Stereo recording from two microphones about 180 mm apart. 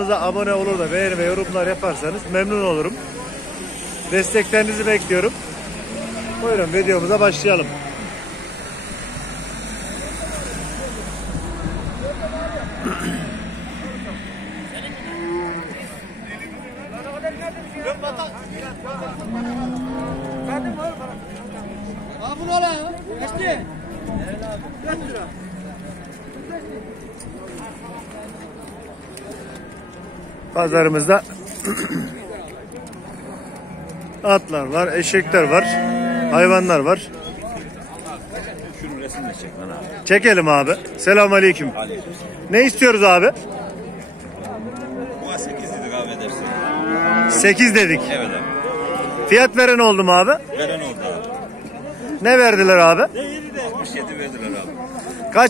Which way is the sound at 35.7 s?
60° right (ahead or behind).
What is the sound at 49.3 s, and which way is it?
Speech, 5° right (ahead or behind).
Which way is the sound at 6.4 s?
10° left (ahead or behind).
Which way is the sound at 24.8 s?
50° right (ahead or behind).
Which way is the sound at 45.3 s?
45° right (ahead or behind).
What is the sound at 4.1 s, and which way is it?
Speech, 5° left (ahead or behind).